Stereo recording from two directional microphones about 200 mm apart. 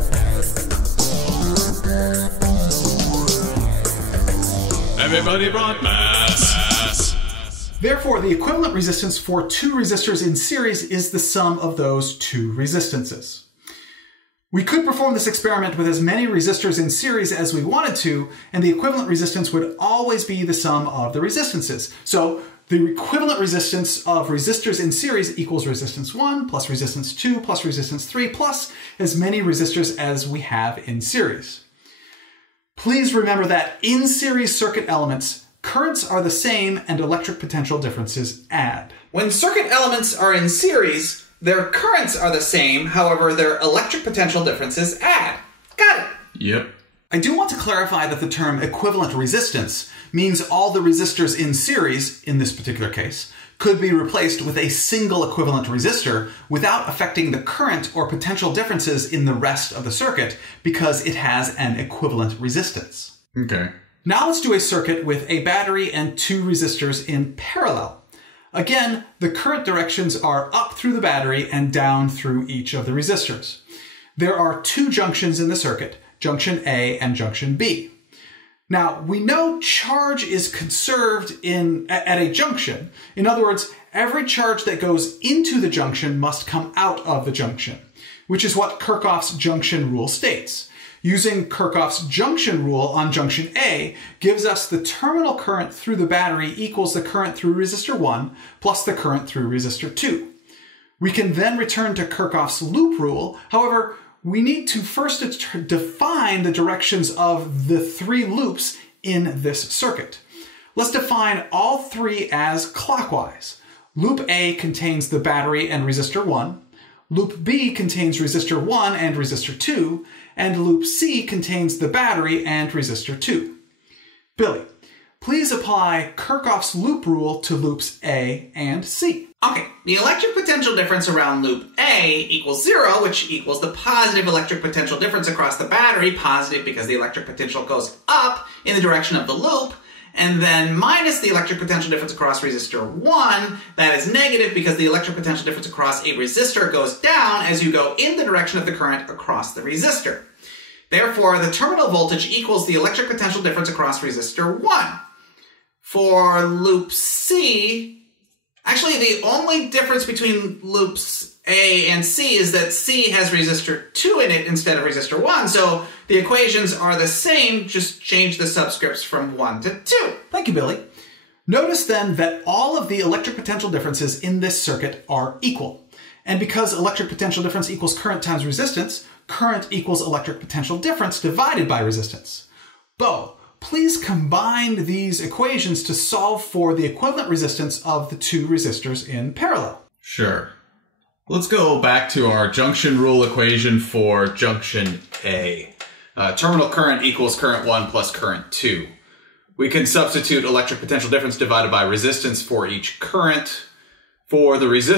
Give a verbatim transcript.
Everybody brought mass. mass. Therefore, the equivalent resistance for two resistors in series is the sum of those two resistances. We could perform this experiment with as many resistors in series as we wanted to, and the equivalent resistance would always be the sum of the resistances. So the equivalent resistance of resistors in series equals resistance one plus resistance two plus resistance three plus as many resistors as we have in series. Please remember that in series circuit elements, currents are the same and electric potential differences add. When circuit elements are in series, their currents are the same, however, their electric potential differences add. Got it? Yep. I do want to clarify that the term equivalent resistance means all the resistors in series, in this particular case, could be replaced with a single equivalent resistor without affecting the current or potential differences in the rest of the circuit because it has an equivalent resistance. Okay. Now let's do a circuit with a battery and two resistors in parallel. Again, the current directions are up through the battery and down through each of the resistors. There are two junctions in the circuit, junction A and junction B. Now, we know charge is conserved in, at a junction. In other words, every charge that goes into the junction must come out of the junction, which is what Kirchhoff's junction rule states. Using Kirchhoff's junction rule on junction A gives us the terminal current through the battery equals the current through resistor one plus the current through resistor two. We can then return to Kirchhoff's loop rule. However, we need to first define the directions of the three loops in this circuit. Let's define all three as clockwise. Loop A contains the battery and resistor one. Loop B contains resistor one and resistor two, and loop C contains the battery and resistor two. Billy, please apply Kirchhoff's loop rule to loops A and C. Okay, the electric potential difference around loop A equals zero, which equals the positive electric potential difference across the battery, positive because the electric potential goes up in the direction of the loop, and then minus the electric potential difference across resistor one, that is negative because the electric potential difference across a resistor goes down as you go in the direction of the current across the resistor. Therefore, the terminal voltage equals the electric potential difference across resistor one. For loop C, actually the only difference between loops A and C is that C has resistor two in it instead of resistor one, so the equations are the same, just change the subscripts from one to two. Thank you, Billy. Notice then that all of the electric potential differences in this circuit are equal. And because electric potential difference equals current times resistance, current equals electric potential difference divided by resistance. Bo, please combine these equations to solve for the equivalent resistance of the two resistors in parallel. Sure. Let's go back to our junction rule equation for junction A. Uh, terminal current equals current one plus current two. We can substitute electric potential difference divided by resistance for each current. For the resistance,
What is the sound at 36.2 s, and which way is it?
Speech, 50° left (ahead or behind).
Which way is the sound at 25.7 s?
60° left (ahead or behind).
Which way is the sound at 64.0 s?
55° left (ahead or behind).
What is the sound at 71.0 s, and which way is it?
Speech, 50° left (ahead or behind).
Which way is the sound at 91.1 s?
50° left (ahead or behind).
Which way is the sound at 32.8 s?
50° left (ahead or behind).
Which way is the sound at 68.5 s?
50° left (ahead or behind).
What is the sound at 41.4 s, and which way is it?
Speech, 55° left (ahead or behind).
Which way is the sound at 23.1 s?
40° left (ahead or behind).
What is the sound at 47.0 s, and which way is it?
Speech, 65° left (ahead or behind).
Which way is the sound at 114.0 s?
45° left (ahead or behind).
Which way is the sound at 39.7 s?
50° left (ahead or behind).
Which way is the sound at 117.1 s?
45° left (ahead or behind).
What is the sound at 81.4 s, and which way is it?
Speech, 45° left (ahead or behind).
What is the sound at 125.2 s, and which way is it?
Speech, 50° left (ahead or behind).